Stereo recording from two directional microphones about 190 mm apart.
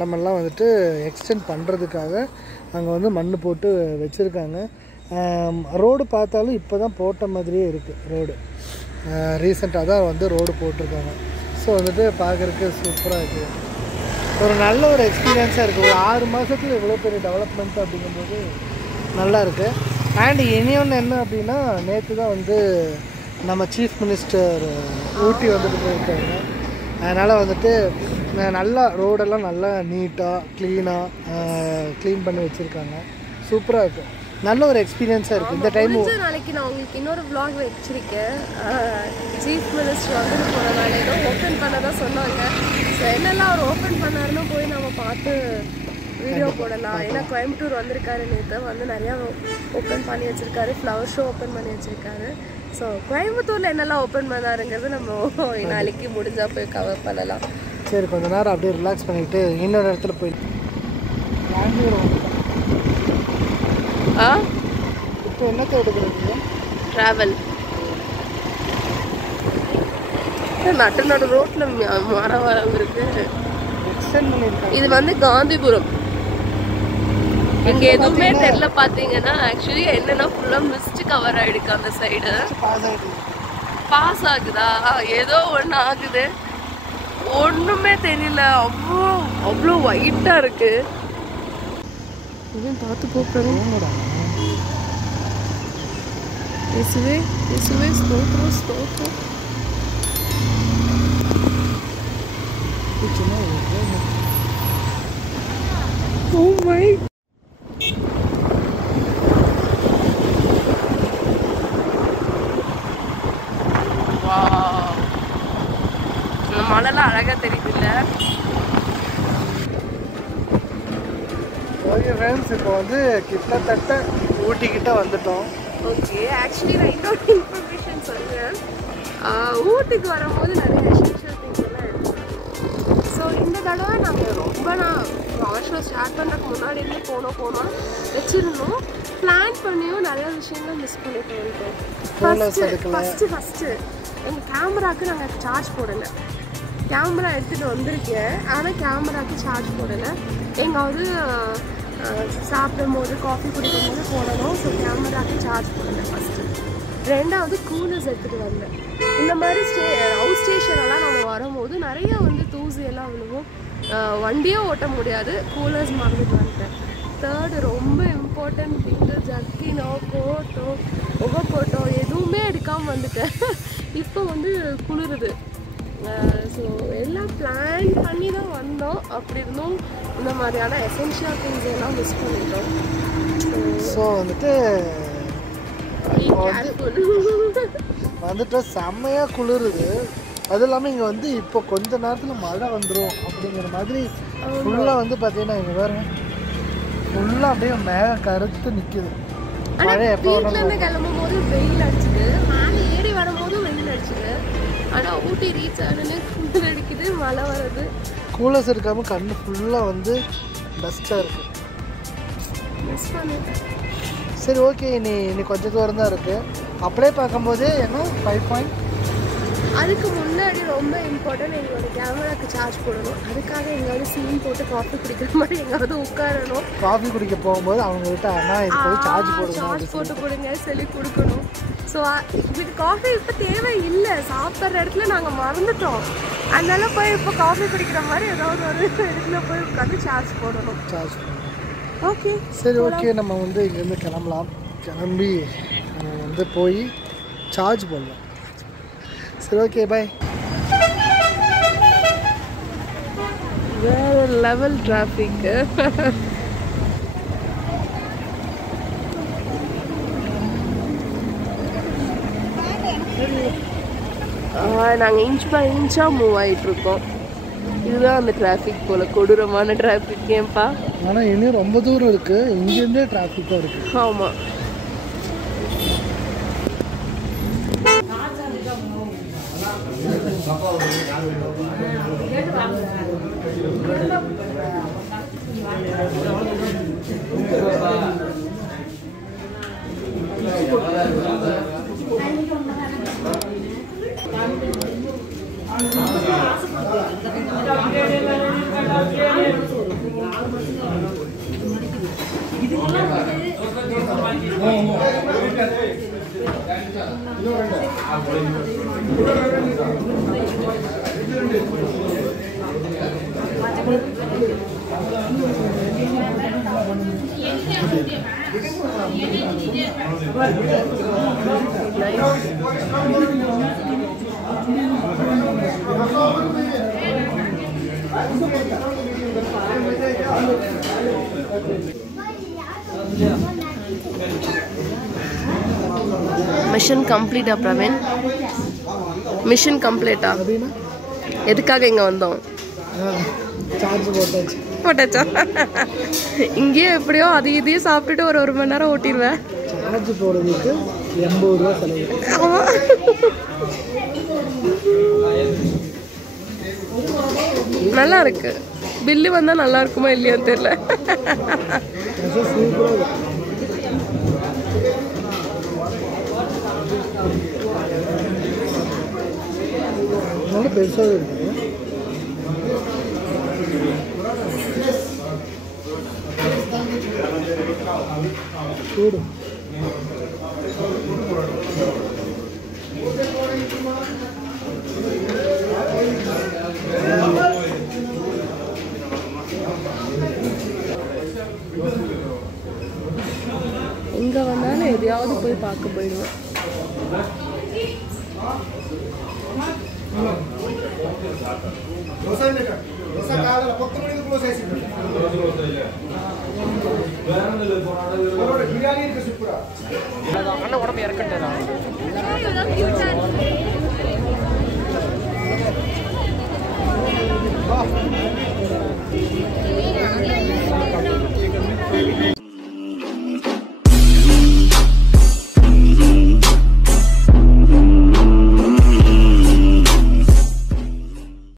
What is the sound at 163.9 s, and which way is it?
Speech, 20° right (ahead or behind).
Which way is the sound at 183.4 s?
Centre (ahead or behind).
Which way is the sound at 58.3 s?
Centre (ahead or behind).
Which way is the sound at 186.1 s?
20° right (ahead or behind).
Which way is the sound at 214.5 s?
Centre (ahead or behind).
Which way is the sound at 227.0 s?
5° left (ahead or behind).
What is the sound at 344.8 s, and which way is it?
Speech, 15° right (ahead or behind).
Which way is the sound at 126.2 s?
15° right (ahead or behind).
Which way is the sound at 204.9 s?
25° right (ahead or behind).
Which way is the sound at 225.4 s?
15° right (ahead or behind).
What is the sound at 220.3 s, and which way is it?
Speech, 20° right (ahead or behind).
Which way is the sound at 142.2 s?
Centre (ahead or behind).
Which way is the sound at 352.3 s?
10° right (ahead or behind).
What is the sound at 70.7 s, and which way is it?
Speech, 15° right (ahead or behind).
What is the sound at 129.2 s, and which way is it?
Speech, 20° right (ahead or behind).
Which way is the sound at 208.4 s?
5° left (ahead or behind).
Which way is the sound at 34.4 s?
Centre (ahead or behind).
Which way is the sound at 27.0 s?
Centre (ahead or behind).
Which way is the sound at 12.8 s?
Centre (ahead or behind).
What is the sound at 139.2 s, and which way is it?
A woman's voice, 20° right (ahead or behind).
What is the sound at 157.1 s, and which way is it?
Speech, 15° right (ahead or behind).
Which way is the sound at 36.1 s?
20° right (ahead or behind).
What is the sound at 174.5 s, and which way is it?
Speech, 20° right (ahead or behind).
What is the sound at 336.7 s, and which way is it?
A woman's voice, 5° right (ahead or behind).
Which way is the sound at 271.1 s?
60° right (ahead or behind).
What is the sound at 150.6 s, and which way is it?
Speech, 15° right (ahead or behind).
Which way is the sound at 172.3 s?
20° right (ahead or behind).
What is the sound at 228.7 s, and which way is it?
Speech, 20° right (ahead or behind).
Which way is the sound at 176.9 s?
20° right (ahead or behind).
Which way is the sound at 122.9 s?
5° right (ahead or behind).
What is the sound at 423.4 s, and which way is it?
Music, centre (ahead or behind).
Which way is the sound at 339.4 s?
5° right (ahead or behind).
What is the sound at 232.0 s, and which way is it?
Speech, 15° right (ahead or behind).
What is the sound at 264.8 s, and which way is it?
Speech, 10° right (ahead or behind).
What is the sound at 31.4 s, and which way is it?
Speech, 5° left (ahead or behind).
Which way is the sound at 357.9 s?
15° right (ahead or behind).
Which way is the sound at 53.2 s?
10° right (ahead or behind).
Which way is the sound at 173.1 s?
20° right (ahead or behind).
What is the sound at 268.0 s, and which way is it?
Speech, 10° right (ahead or behind).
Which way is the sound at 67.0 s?
Centre (ahead or behind).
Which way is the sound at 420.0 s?
60° right (ahead or behind).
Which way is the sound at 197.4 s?
10° left (ahead or behind).